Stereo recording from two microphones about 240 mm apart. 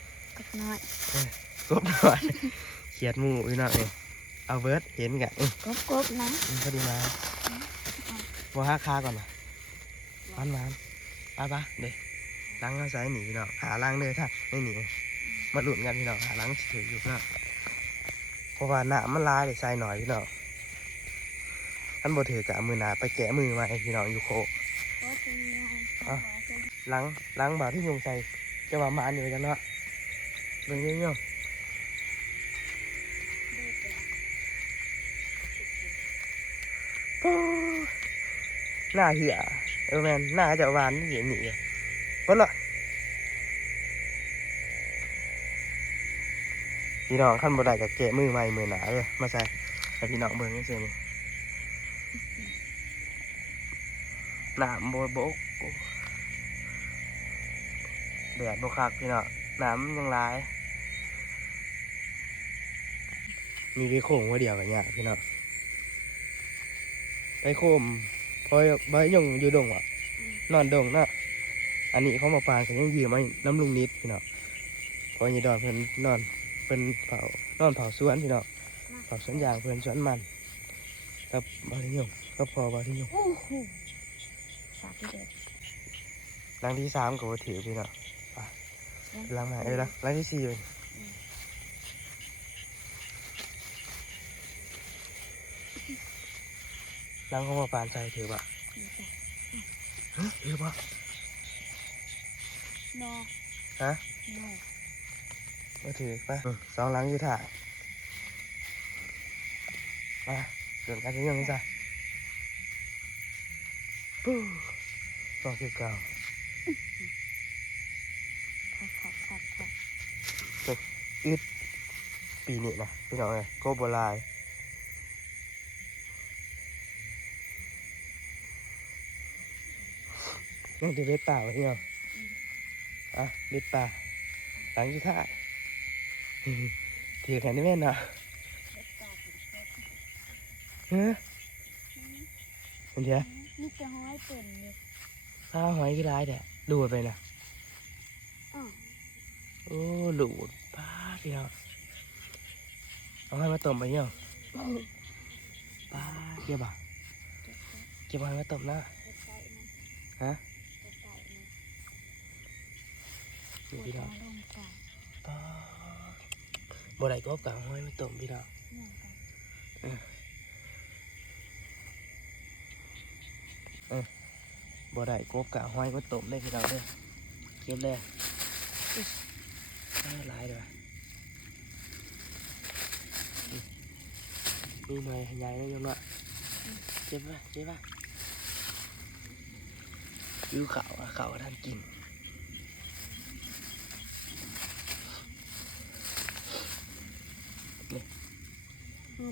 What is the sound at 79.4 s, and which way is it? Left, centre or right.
Speech, right.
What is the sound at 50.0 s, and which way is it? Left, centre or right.
Speech, centre.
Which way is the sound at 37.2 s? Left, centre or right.
Centre.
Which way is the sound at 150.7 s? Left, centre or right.
Right.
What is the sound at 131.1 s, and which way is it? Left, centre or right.
Speech, right.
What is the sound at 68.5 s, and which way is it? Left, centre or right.
Speech, right.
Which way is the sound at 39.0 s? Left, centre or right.
Centre.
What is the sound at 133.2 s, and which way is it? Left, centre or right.
Speech, right.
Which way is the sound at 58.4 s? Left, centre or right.
Centre.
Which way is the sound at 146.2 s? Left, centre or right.
Right.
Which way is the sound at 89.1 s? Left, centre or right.
Centre.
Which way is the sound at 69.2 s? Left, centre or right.
Right.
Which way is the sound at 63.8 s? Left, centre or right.
Right.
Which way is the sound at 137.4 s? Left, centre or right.
Right.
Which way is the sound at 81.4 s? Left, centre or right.
Right.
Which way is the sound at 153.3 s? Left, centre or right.
Right.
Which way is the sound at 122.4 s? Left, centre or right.
Centre.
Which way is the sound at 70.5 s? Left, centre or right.
Right.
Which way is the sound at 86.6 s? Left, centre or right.
Centre.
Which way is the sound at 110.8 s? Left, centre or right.
Centre.